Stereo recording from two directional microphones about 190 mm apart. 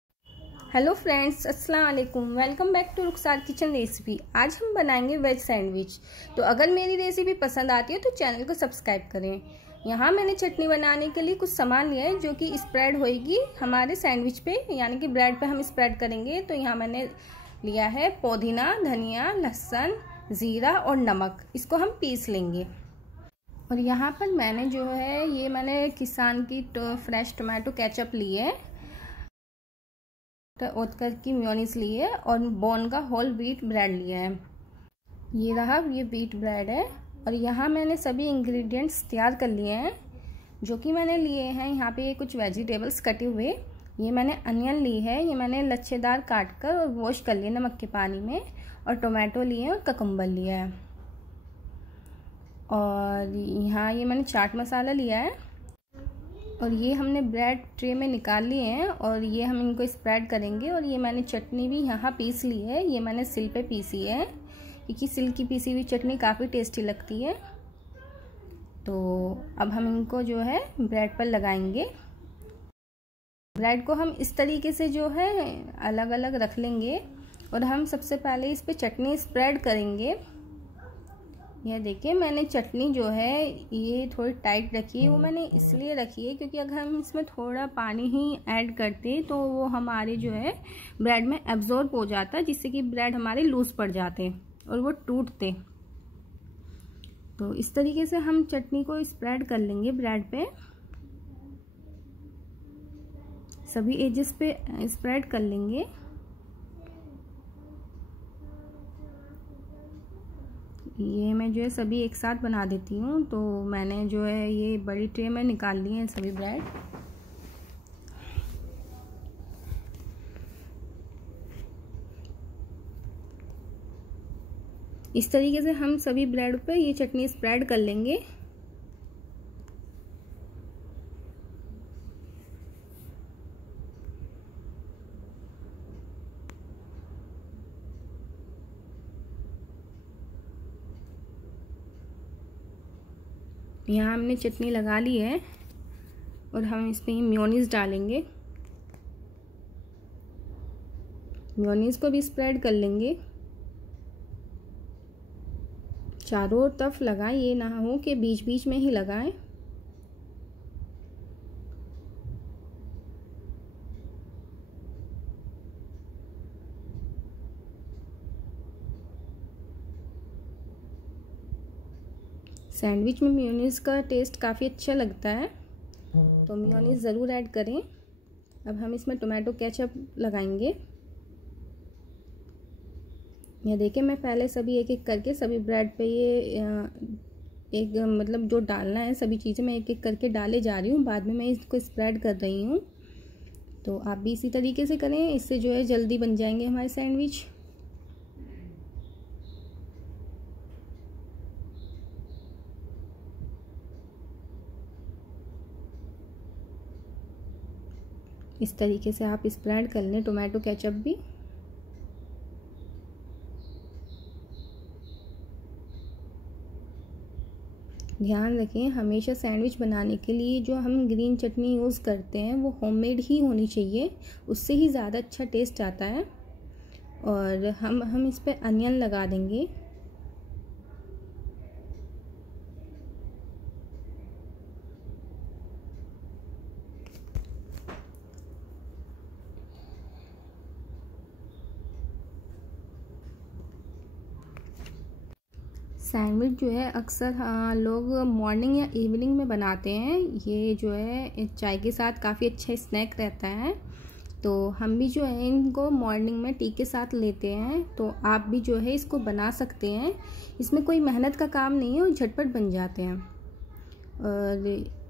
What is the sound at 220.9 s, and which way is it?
A woman's voice, 20° left (ahead or behind).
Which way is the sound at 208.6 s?
20° left (ahead or behind).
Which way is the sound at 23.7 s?
15° left (ahead or behind).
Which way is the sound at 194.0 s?
20° left (ahead or behind).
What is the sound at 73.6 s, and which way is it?
A woman's voice, 15° left (ahead or behind).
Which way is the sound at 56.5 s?
15° left (ahead or behind).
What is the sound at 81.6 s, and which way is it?
A woman's voice, 15° left (ahead or behind).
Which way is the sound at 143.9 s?
Centre (ahead or behind).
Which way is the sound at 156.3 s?
15° left (ahead or behind).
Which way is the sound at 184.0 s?
20° left (ahead or behind).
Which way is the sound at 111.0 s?
15° left (ahead or behind).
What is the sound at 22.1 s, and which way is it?
A woman's voice, 15° left (ahead or behind).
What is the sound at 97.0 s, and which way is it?
A woman's voice, 10° left (ahead or behind).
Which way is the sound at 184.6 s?
25° right (ahead or behind).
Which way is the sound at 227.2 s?
20° left (ahead or behind).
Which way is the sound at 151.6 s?
15° left (ahead or behind).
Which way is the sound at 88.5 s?
10° left (ahead or behind).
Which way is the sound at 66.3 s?
15° left (ahead or behind).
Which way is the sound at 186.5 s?
15° left (ahead or behind).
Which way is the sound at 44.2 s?
15° left (ahead or behind).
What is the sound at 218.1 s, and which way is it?
A woman's voice, 20° left (ahead or behind).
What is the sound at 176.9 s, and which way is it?
A woman's voice, 15° left (ahead or behind).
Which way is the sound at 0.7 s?
20° left (ahead or behind).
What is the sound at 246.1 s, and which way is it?
A woman's voice, 15° left (ahead or behind).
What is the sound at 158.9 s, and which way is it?
Speech, 15° left (ahead or behind).